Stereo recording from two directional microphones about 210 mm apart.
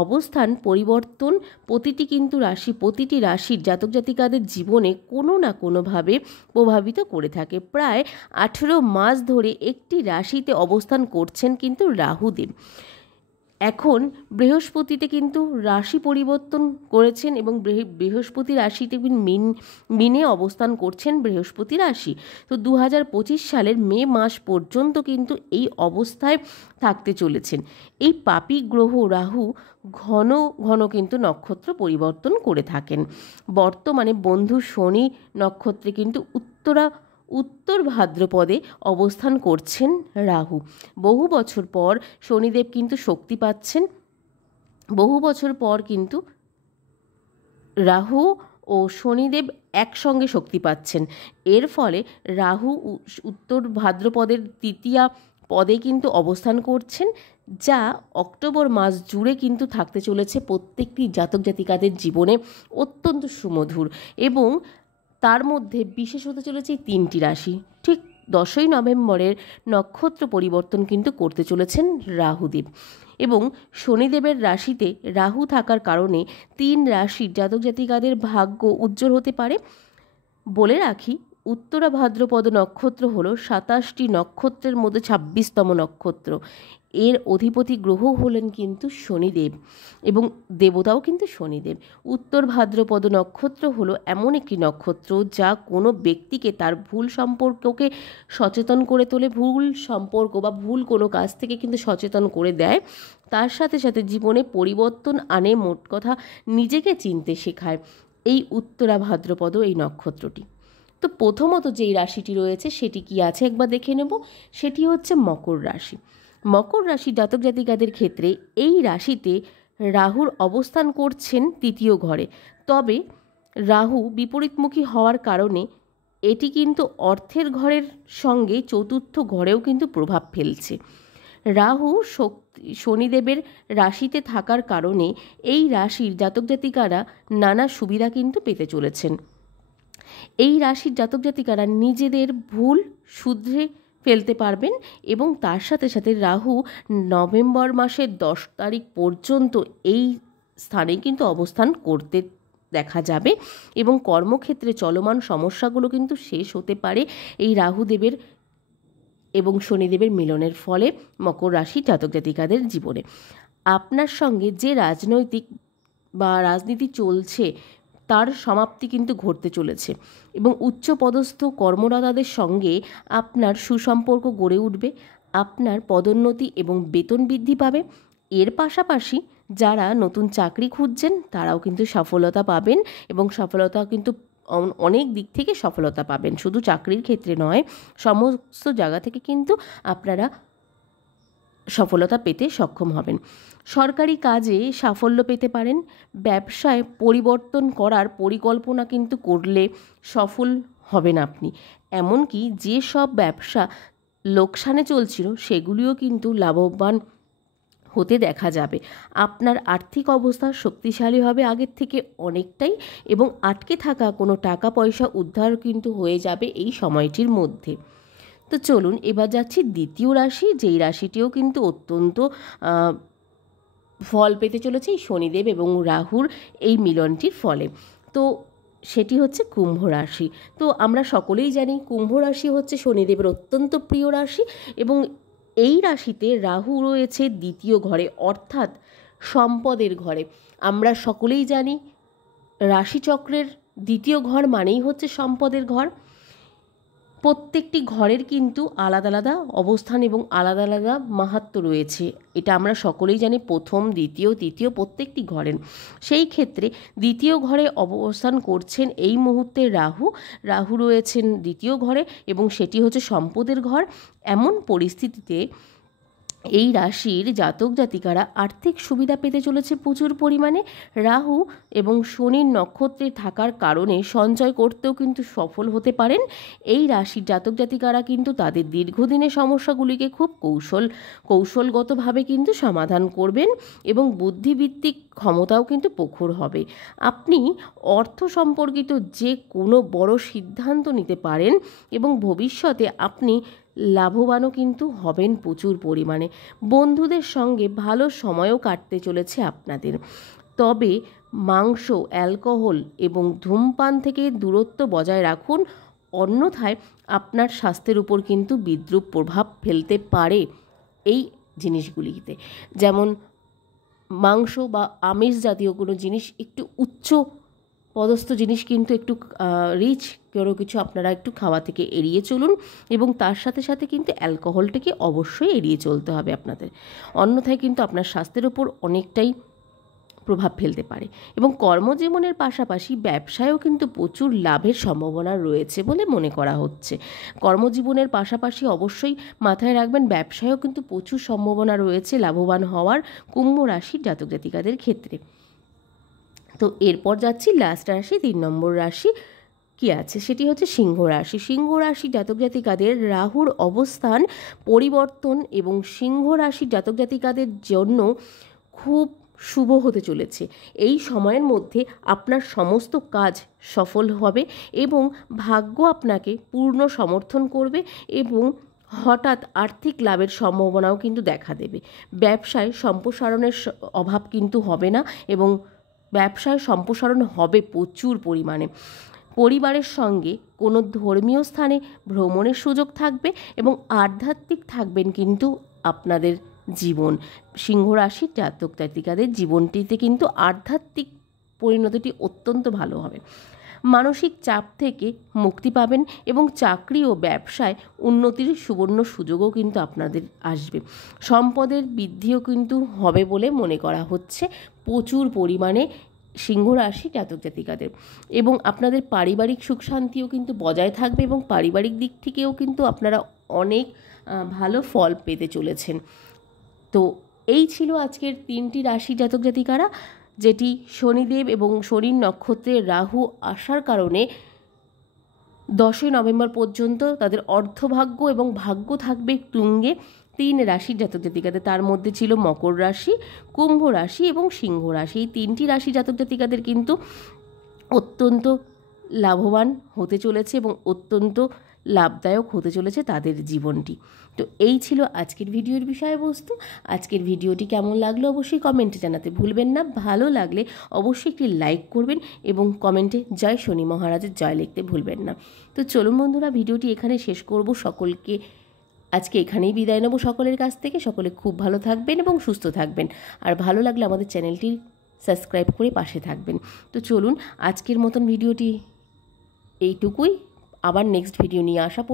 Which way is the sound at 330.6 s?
45° left (ahead or behind).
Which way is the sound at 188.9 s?
50° left (ahead or behind).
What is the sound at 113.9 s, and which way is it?
A woman's voice, 25° left (ahead or behind).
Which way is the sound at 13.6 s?
50° left (ahead or behind).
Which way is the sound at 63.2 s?
25° left (ahead or behind).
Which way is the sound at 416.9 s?
50° left (ahead or behind).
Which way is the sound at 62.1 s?
45° left (ahead or behind).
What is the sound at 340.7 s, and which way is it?
Speech, 30° left (ahead or behind).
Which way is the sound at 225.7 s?
45° left (ahead or behind).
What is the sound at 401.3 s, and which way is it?
Speech, 55° left (ahead or behind).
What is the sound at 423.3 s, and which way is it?
Speech, 35° left (ahead or behind).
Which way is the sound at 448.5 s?
40° left (ahead or behind).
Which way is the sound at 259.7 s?
55° left (ahead or behind).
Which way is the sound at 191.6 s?
40° left (ahead or behind).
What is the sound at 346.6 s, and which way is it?
Speech, 45° left (ahead or behind).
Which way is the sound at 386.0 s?
40° left (ahead or behind).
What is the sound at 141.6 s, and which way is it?
A woman's voice, 45° left (ahead or behind).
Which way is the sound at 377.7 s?
45° left (ahead or behind).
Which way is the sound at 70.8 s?
50° left (ahead or behind).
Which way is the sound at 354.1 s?
50° left (ahead or behind).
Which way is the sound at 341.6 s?
50° left (ahead or behind).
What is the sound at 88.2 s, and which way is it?
A woman's voice, 30° left (ahead or behind).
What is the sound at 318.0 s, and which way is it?
A woman's voice, 30° left (ahead or behind).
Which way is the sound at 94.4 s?
50° left (ahead or behind).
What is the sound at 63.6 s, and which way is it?
A woman's voice, 45° left (ahead or behind).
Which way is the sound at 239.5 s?
35° left (ahead or behind).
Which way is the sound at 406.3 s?
50° left (ahead or behind).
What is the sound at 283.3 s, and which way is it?
A woman's voice, 50° left (ahead or behind).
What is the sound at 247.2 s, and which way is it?
A woman's voice, 55° left (ahead or behind).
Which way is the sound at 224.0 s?
35° left (ahead or behind).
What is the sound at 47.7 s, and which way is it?
A woman's voice, 50° left (ahead or behind).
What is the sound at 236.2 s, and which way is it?
A woman's voice, 50° left (ahead or behind).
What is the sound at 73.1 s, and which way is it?
A woman's voice, 50° left (ahead or behind).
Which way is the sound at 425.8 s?
50° left (ahead or behind).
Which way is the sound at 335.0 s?
30° left (ahead or behind).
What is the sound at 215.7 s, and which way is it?
A woman's voice, 25° left (ahead or behind).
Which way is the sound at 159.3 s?
45° left (ahead or behind).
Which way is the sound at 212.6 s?
45° left (ahead or behind).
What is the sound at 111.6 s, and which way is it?
A woman's voice, 30° left (ahead or behind).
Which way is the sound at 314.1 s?
50° left (ahead or behind).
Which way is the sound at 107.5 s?
50° left (ahead or behind).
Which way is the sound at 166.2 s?
50° left (ahead or behind).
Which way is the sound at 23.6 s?
50° left (ahead or behind).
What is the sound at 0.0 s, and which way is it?
Speech, 50° left (ahead or behind).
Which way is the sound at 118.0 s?
50° left (ahead or behind).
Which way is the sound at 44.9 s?
45° left (ahead or behind).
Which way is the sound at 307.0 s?
50° left (ahead or behind).